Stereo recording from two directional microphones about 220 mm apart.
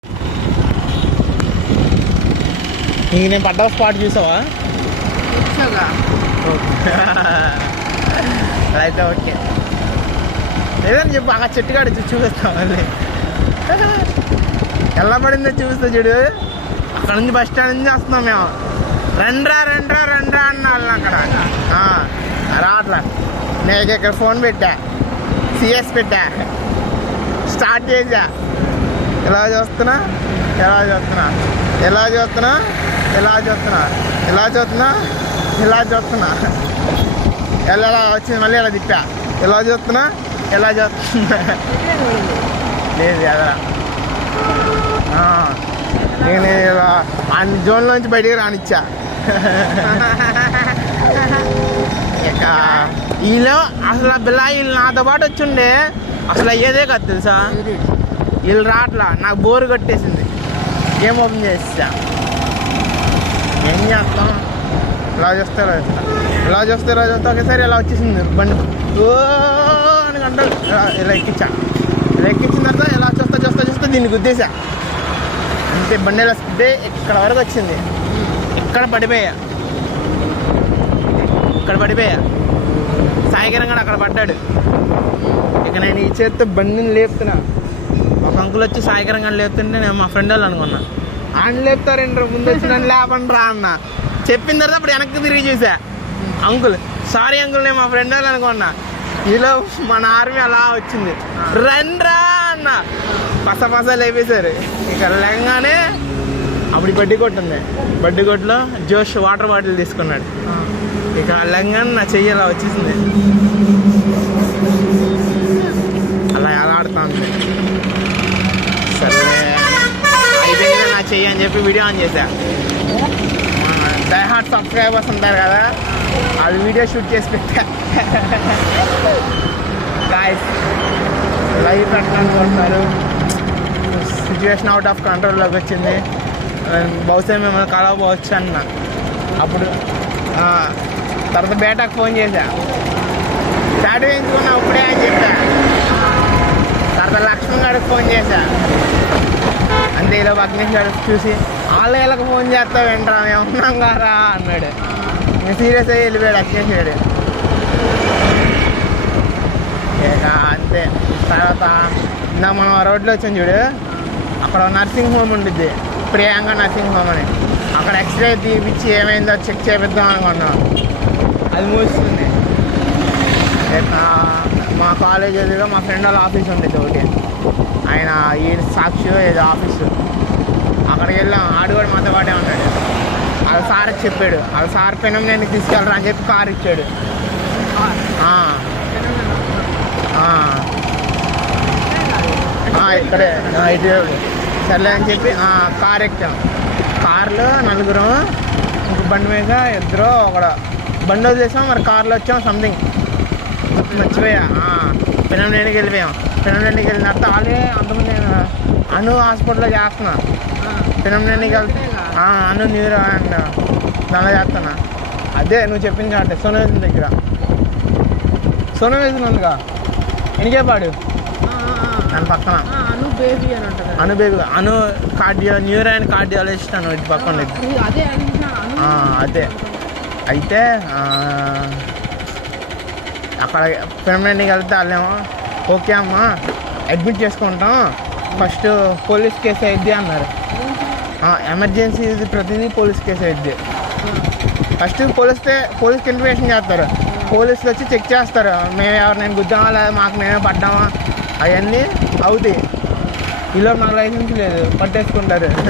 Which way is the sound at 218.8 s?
50° left (ahead or behind).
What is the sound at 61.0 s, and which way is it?
Speech, 75° left (ahead or behind).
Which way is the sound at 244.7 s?
65° left (ahead or behind).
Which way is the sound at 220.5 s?
50° left (ahead or behind).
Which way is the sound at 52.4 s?
70° left (ahead or behind).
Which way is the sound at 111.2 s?
90° left.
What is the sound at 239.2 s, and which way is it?
Speech, 50° left (ahead or behind).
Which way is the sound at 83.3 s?
80° left.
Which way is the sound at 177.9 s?
65° left (ahead or behind).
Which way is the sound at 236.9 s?
60° left (ahead or behind).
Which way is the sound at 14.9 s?
75° left (ahead or behind).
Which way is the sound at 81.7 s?
80° left.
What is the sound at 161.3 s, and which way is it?
Speech, 60° left (ahead or behind).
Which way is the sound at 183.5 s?
65° left (ahead or behind).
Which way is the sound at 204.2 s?
60° left (ahead or behind).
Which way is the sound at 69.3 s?
70° left (ahead or behind).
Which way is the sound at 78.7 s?
65° left (ahead or behind).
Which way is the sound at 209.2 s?
65° left (ahead or behind).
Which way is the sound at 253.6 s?
50° left (ahead or behind).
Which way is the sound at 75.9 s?
75° left (ahead or behind).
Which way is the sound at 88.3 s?
80° left.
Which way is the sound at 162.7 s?
60° left (ahead or behind).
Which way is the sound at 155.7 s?
90° left.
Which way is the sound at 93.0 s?
65° left (ahead or behind).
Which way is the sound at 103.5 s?
60° left (ahead or behind).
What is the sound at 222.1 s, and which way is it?
Speech, 65° left (ahead or behind).